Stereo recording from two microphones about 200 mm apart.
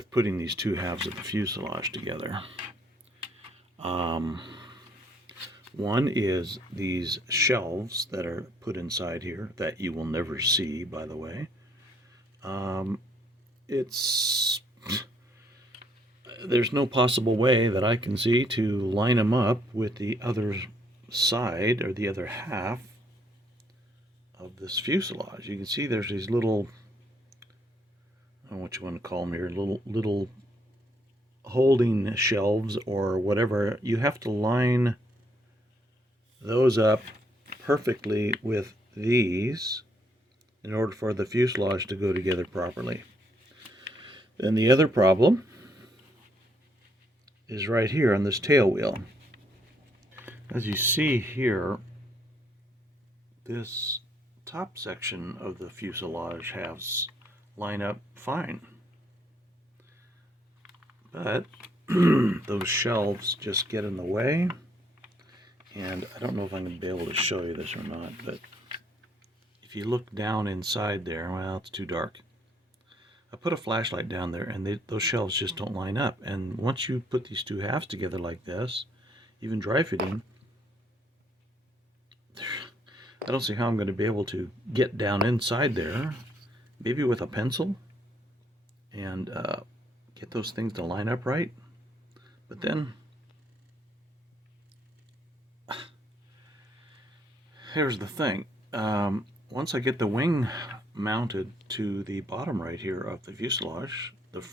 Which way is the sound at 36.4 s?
15° right (ahead or behind).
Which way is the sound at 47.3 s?
15° right (ahead or behind).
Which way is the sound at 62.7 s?
10° right (ahead or behind).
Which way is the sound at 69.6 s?
20° right (ahead or behind).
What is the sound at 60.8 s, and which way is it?
Typing, 10° right (ahead or behind).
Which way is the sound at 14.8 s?
20° right (ahead or behind).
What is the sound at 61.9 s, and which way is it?
Speech, 15° right (ahead or behind).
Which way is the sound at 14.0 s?
20° right (ahead or behind).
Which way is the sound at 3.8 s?
30° right (ahead or behind).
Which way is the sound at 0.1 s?
15° right (ahead or behind).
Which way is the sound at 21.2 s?
15° right (ahead or behind).